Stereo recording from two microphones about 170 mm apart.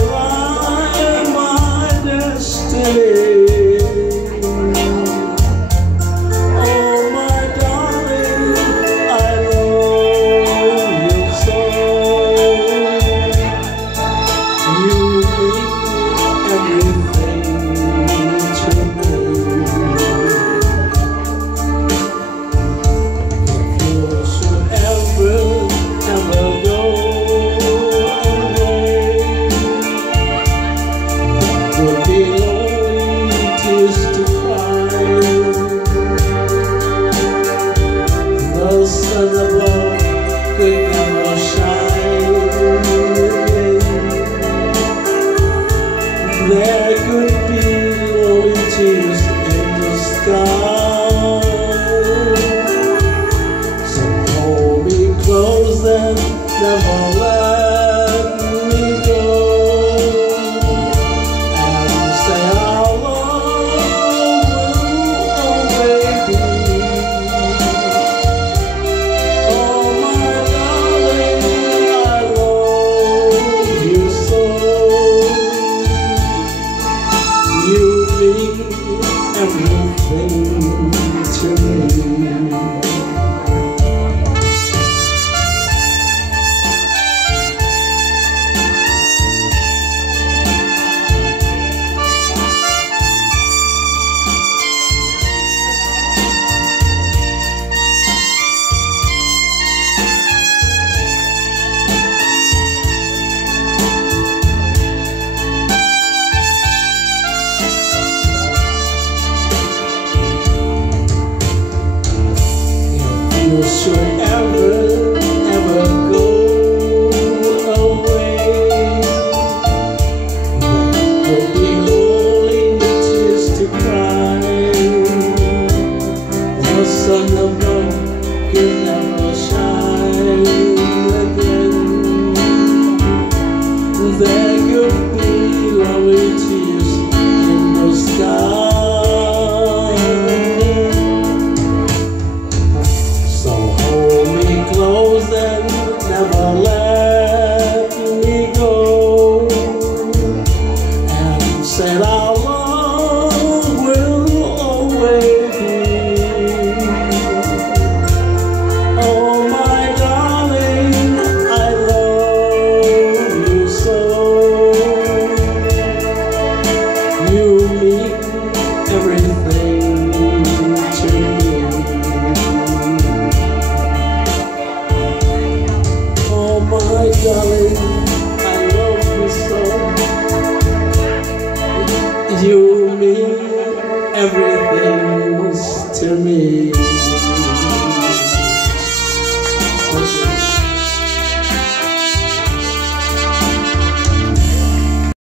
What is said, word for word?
There could be lonely tears in the sky. So hold me close and never let me go, and say how long will always be. Oh my darling, I love you so. You mean everything to me. You should ever, ever go away. There will be only tears to cry. The sun above can never shine again. There could be lonely tears in the sky. Close and never let me go, and said our love will always be. Oh my darling, I love you so. You mean everything to me. My darling, I love you so. You mean everything to me. Okay.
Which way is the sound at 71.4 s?
20° right (ahead or behind).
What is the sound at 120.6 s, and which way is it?
Music, 25° right (ahead or behind).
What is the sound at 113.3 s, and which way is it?
Music, 20° right (ahead or behind).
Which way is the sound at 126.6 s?
20° right (ahead or behind).